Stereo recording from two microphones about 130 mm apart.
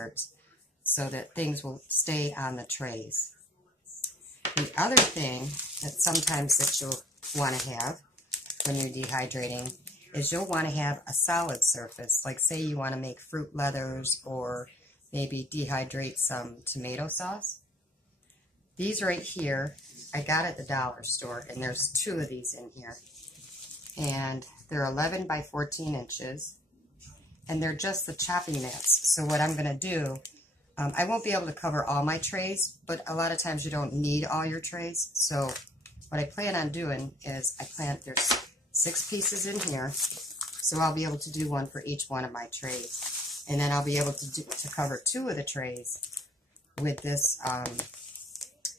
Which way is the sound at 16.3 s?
20° left (ahead or behind).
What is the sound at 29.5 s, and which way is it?
Speech, 15° left (ahead or behind).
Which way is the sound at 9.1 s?
20° left (ahead or behind).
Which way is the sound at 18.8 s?
10° left (ahead or behind).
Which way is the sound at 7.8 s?
Centre (ahead or behind).